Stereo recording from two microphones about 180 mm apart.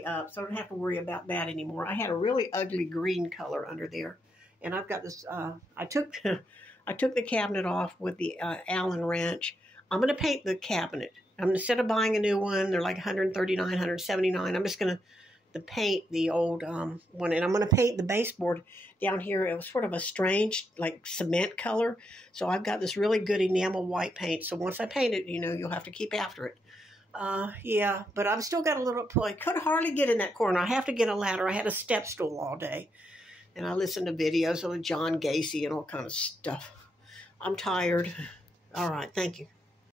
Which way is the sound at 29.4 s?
10° left (ahead or behind).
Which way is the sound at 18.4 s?
10° left (ahead or behind).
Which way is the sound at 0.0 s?
10° left (ahead or behind).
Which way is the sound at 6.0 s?
Centre (ahead or behind).